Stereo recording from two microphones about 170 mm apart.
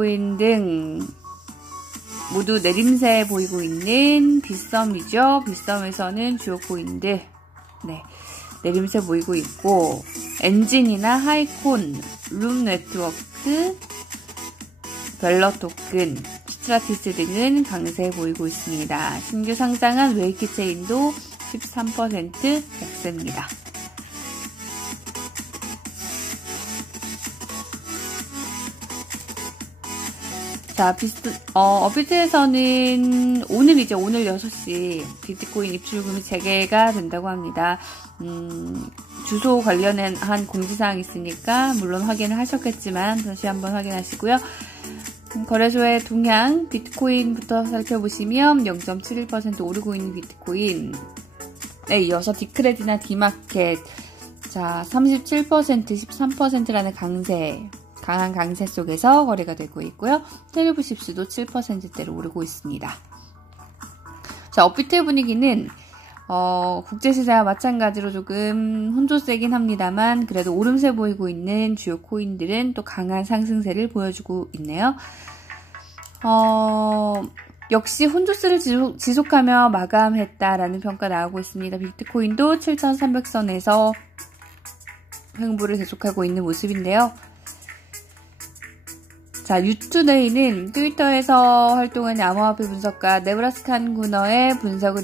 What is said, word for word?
등 모두 내림세 보이고 있는 빗썸이죠. 빗썸에서는 주요 포인트 네, 내림세 보이고 있고, 엔진이나 하이콘, 룸 네트워크, 벨러 토큰, 스트라티스 등은 강세 보이고 있습니다. 신규 상장한 웨이키 체인도 십삼 퍼센트 약세입니다. 자, 비트, 어, 업비트에서는 오늘이죠. 오늘 여섯 시 비트코인 입출금이 재개가 된다고 합니다. 음, 주소 관련한 한 공지사항이 있으니까 물론 확인을 하셨겠지만 다시 한번 확인하시고요. 음, 거래소의 동향, 비트코인부터 살펴보시면 영 점 칠일 퍼센트 오르고 있는 비트코인에 이어서 디크레디나 디마켓, 자, 삼십칠 퍼센트, 십삼 퍼센트라는 강세, 강한 강세 속에서 거래가 되고 있고요. 테르브십스도 칠 퍼센트대로 오르고 있습니다. 자, 업비트의 분위기는 어, 국제시장과 마찬가지로 조금 혼조세긴 합니다만 그래도 오름세 보이고 있는 주요 코인들은 또 강한 상승세를 보여주고 있네요. 어, 역시 혼조세를 지속, 지속하며 마감했다라는 평가 나오고 있습니다. 비트코인도 칠천삼백 선에서 횡보를 계속하고 있는 모습인데요. 자, 유투데이는 트위터에서 활동하는 암호화폐 분석가 네브라스칸 구너의 분석을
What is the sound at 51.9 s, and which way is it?
A woman's voice, 20° right (ahead or behind).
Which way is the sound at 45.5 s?
15° right (ahead or behind).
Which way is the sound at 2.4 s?
10° right (ahead or behind).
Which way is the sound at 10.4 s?
10° right (ahead or behind).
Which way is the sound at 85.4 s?
15° right (ahead or behind).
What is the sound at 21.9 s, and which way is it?
Speech, 10° right (ahead or behind).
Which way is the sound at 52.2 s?
35° right (ahead or behind).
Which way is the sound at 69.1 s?
20° right (ahead or behind).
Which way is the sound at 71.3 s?
15° right (ahead or behind).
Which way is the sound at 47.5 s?
15° right (ahead or behind).